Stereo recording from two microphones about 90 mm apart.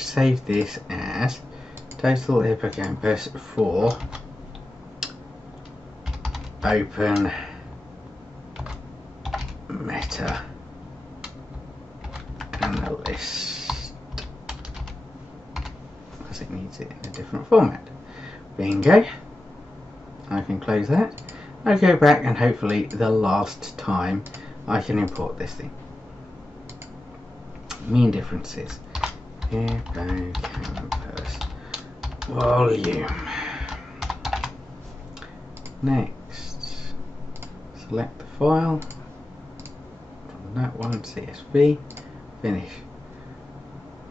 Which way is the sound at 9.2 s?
5° right (ahead or behind).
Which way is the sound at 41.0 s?
5° right (ahead or behind).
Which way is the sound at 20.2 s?
10° right (ahead or behind).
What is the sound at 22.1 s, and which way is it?
Speech, 5° right (ahead or behind).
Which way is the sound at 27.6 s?
5° right (ahead or behind).